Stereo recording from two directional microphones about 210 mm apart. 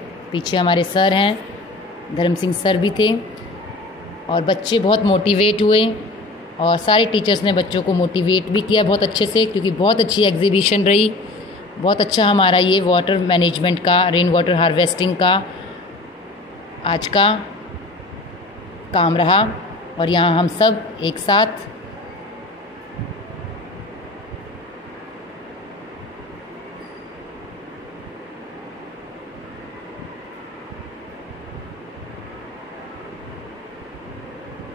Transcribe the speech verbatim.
पीछे हमारे सर हैं, धर्म सिंह सर भी थे और बच्चे बहुत मोटिवेट हुए और सारे टीचर्स ने बच्चों को मोटिवेट भी किया बहुत अच्छे से, क्योंकि बहुत अच्छी एग्जीबिशन रही। बहुत अच्छा हमारा ये वाटर मैनेजमेंट का, रेन वाटर हार्वेस्टिंग का आज का काम रहा और यहाँ हम सब एक साथ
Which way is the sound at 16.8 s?
25° left (ahead or behind).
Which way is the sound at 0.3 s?
20° left (ahead or behind).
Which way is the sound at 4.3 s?
20° left (ahead or behind).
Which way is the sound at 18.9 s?
25° left (ahead or behind).